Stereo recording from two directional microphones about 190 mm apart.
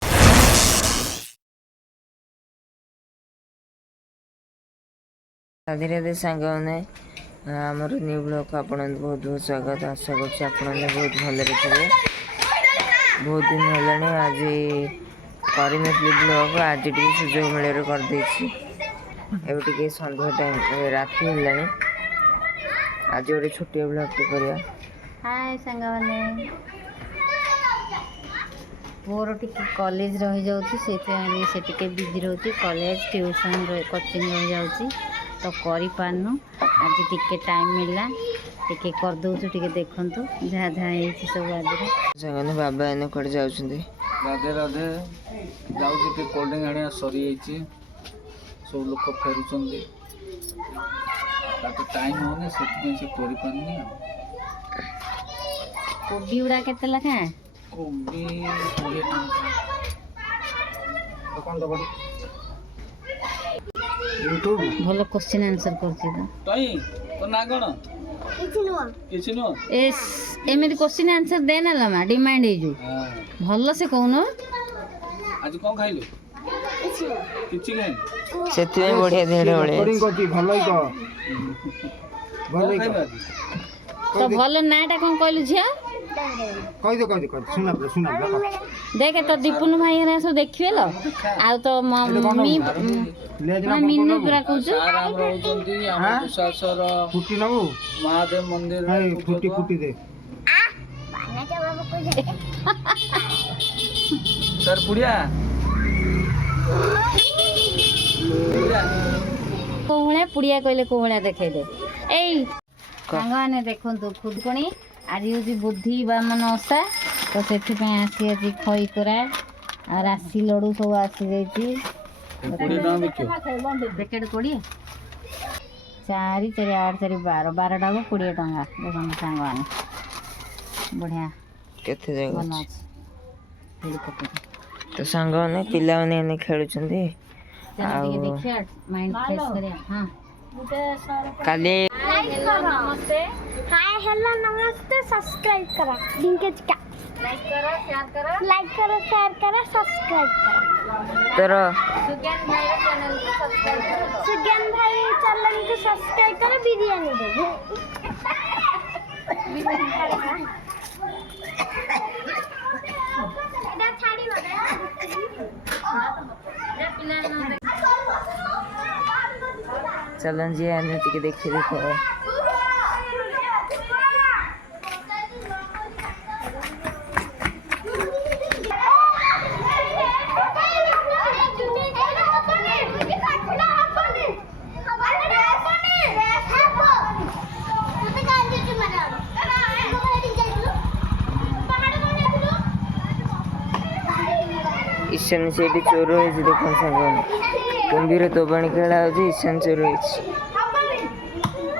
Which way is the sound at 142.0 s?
20° right (ahead or behind).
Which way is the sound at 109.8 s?
35° right (ahead or behind).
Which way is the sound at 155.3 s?
25° right (ahead or behind).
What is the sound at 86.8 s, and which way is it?
Speech, 60° right (ahead or behind).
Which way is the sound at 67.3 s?
30° left (ahead or behind).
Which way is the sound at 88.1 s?
10° right (ahead or behind).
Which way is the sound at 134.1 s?
25° right (ahead or behind).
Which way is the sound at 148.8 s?
25° right (ahead or behind).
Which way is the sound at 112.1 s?
40° right (ahead or behind).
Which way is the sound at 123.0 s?
10° right (ahead or behind).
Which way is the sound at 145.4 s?
30° right (ahead or behind).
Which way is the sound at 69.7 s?
45° right (ahead or behind).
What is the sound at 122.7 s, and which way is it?
Speech, 30° right (ahead or behind).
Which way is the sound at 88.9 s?
30° right (ahead or behind).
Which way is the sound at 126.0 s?
25° left (ahead or behind).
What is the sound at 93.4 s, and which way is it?
Music, 30° right (ahead or behind).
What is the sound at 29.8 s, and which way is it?
A woman's voice, 15° right (ahead or behind).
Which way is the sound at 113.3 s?
15° right (ahead or behind).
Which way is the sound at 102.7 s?
25° right (ahead or behind).